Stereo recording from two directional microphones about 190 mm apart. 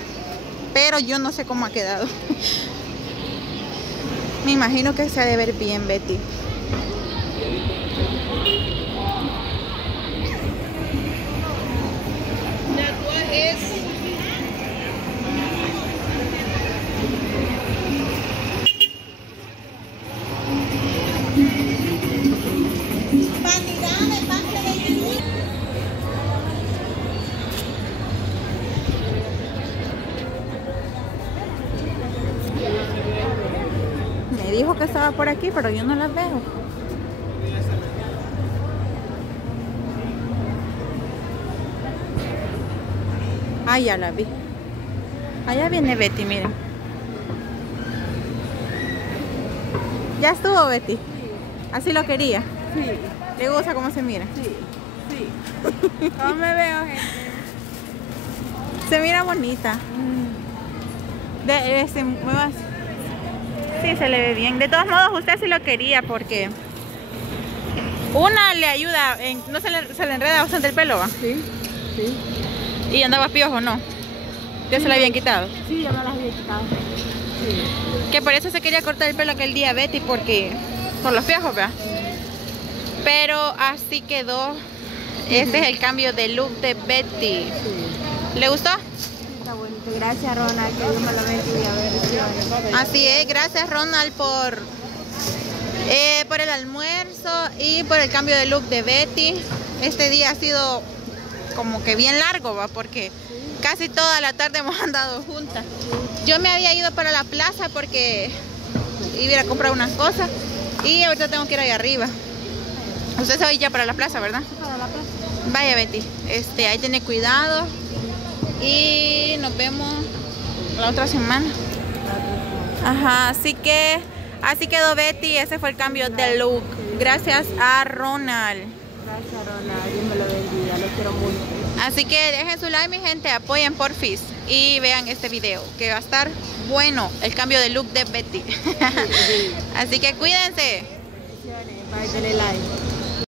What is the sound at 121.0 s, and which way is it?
Music, 5° left (ahead or behind).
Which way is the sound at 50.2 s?
20° left (ahead or behind).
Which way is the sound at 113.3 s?
Centre (ahead or behind).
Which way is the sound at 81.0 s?
Centre (ahead or behind).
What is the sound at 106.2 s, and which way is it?
Speech, 25° left (ahead or behind).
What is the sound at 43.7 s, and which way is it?
A woman's voice, 20° left (ahead or behind).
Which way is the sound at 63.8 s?
10° left (ahead or behind).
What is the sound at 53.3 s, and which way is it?
Speech, 10° left (ahead or behind).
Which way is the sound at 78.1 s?
5° left (ahead or behind).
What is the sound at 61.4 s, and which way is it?
Speech, 25° left (ahead or behind).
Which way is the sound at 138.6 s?
5° left (ahead or behind).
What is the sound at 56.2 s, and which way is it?
Speech, 15° left (ahead or behind).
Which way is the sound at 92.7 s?
20° left (ahead or behind).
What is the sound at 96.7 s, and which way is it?
Speech, 20° left (ahead or behind).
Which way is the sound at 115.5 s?
10° left (ahead or behind).